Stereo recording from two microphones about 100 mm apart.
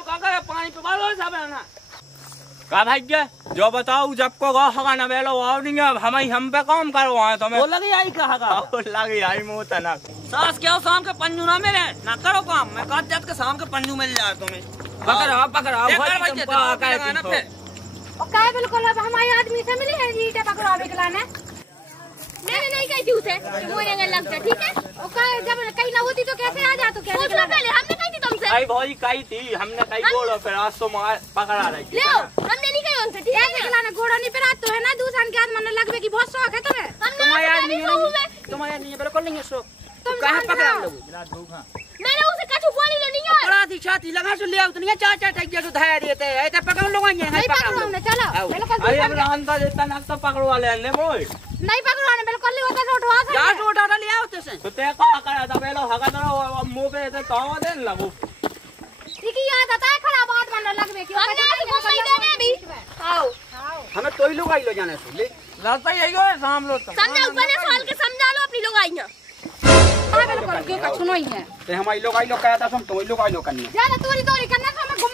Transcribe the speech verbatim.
काका पानी पिवा लो सब है ना का भाई के जो बताओ जब को गाह ना बेलो वार्निंग है हम हम पे काम करो आए तो मैं लगी आई कहा का लगी आई मोत ना सास क्या शाम के पंजू ना मिले ना करो काम मैं काट जात के शाम के पंजू मिल जाए तुम्हें पकड़ाओ पकड़ाओ भाई का ना फिर ओ का बिल्कुल अब हमारे आदमी से मिले हैं जी पकड़ाओ बिकलाने नहीं नहीं कहीं झूठ है मोरे के लगता ठीक है ओ का जब कहीं ना होती तो कैसे आ जा तो क्या निकला पहले हमने कही थी तुमसे भाई भाई कही थी हमने कही गोड़ो फिर आज तो मार पकड़ा रही ले हमने नहीं कही उनसे ठीक है निकला ना गोड़ा नहीं पे तो है ना दूसरा के हाथ मन लगवे की बहुत शौक है तुम्हें तुम्हारे आदमी तुम्हारे आदमी बिल्कुल नहीं है शौक तुम कहां पकड़ा लोग बिना धोखा मैंने उसे कछु बोली नहीं है पकड़ा थी छाती लगा सो ले आओ तो नहीं चार चार ठगिया तो धाया देते है ऐसे पकड़ लो नहीं है पकड़ो ना चलो अरे अब अंदर देता ना तो पकड़वा ले ने बोल नहीं पकड़वाने बिल्कुल नहीं होता उठवा सकते जा तो उठा ले आओ तो से तो ते का करा था पहले हगा तो मुंह पे ऐसे ताव देन लगो ठीक है याद आता है खड़ा बात मन लगवे क्यों हमने आज घुमाई देने भी आओ आओ हमें तोई लोग आई लो जाने से ले रास्ता ही आइयो शाम लो समझा ऊपर साल के समझा लो अपनी लोग आईया हां बिल्कुल क्यों कछु नहीं है ते हम आई लोग आई लोग कहता हम तोई लोग आई लोग करनी ज्यादा तोरी तोरी करना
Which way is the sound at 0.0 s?
5° left (ahead or behind).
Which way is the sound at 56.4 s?
10° right (ahead or behind).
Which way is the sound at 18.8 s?
15° left (ahead or behind).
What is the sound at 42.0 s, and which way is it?
Speech, 5° left (ahead or behind).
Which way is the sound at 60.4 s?
Centre (ahead or behind).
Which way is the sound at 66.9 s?
5° left (ahead or behind).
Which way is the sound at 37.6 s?
5° left (ahead or behind).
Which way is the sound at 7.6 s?
40° left (ahead or behind).